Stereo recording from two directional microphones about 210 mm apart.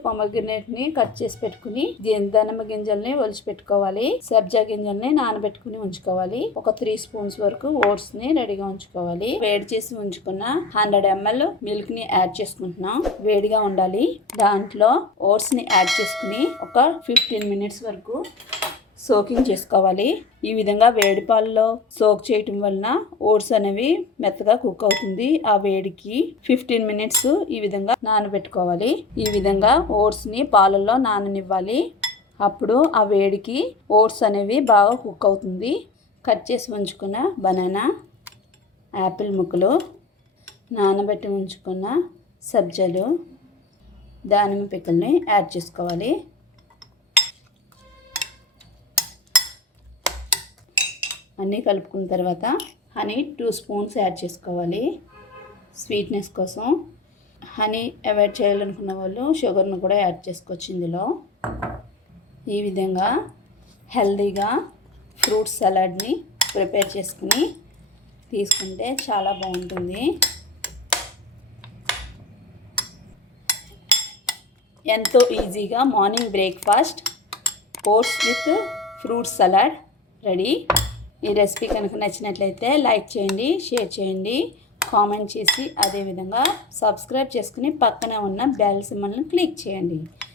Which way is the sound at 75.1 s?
30° left (ahead or behind).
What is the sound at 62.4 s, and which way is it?
Speech, 35° left (ahead or behind).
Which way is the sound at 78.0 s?
Centre (ahead or behind).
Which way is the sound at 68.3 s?
35° left (ahead or behind).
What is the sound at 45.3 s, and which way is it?
Speech, 35° left (ahead or behind).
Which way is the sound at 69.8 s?
5° left (ahead or behind).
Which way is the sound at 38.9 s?
35° left (ahead or behind).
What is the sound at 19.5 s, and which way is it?
A woman's voice, 35° left (ahead or behind).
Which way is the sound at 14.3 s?
25° left (ahead or behind).